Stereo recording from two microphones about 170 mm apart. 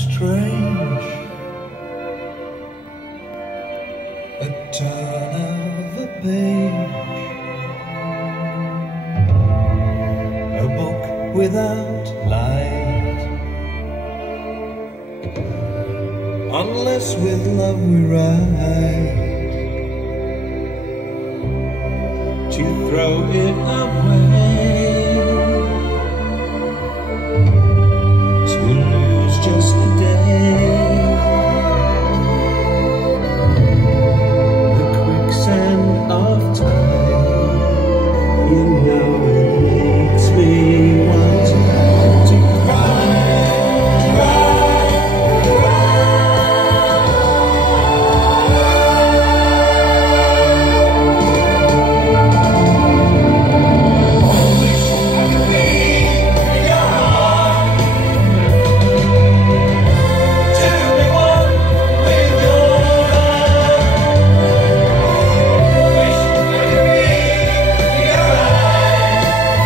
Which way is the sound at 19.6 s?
90° left.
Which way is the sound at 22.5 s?
55° left (ahead or behind).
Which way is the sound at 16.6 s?
40° left (ahead or behind).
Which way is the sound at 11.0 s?
15° left (ahead or behind).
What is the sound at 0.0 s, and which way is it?
Music, 50° left (ahead or behind).